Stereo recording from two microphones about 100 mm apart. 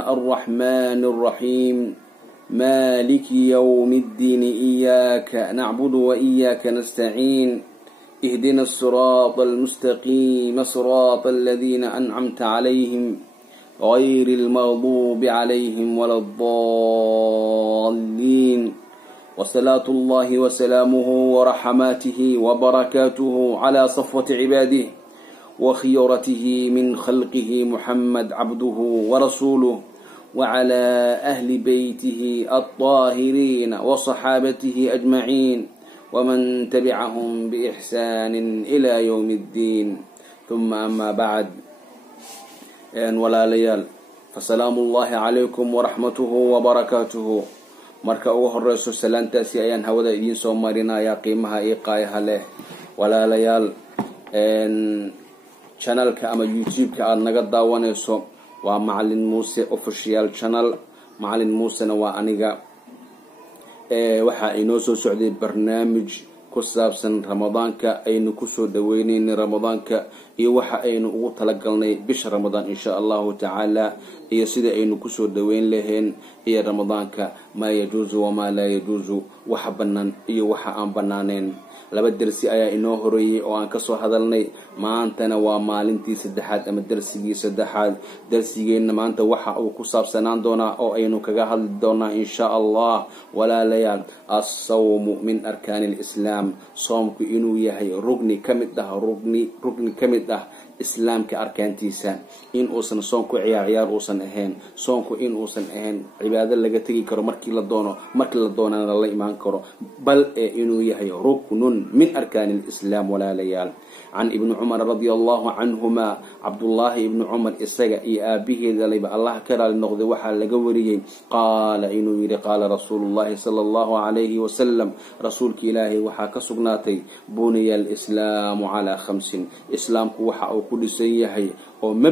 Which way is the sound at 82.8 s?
15° left (ahead or behind).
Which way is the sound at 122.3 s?
15° left (ahead or behind).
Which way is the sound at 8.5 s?
20° left (ahead or behind).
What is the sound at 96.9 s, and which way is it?
Speech, 50° right (ahead or behind).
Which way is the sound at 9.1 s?
20° left (ahead or behind).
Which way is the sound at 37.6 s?
15° left (ahead or behind).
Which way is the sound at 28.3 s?
20° left (ahead or behind).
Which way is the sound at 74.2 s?
55° right (ahead or behind).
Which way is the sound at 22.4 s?
15° left (ahead or behind).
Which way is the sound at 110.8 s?
20° left (ahead or behind).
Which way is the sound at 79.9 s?
45° right (ahead or behind).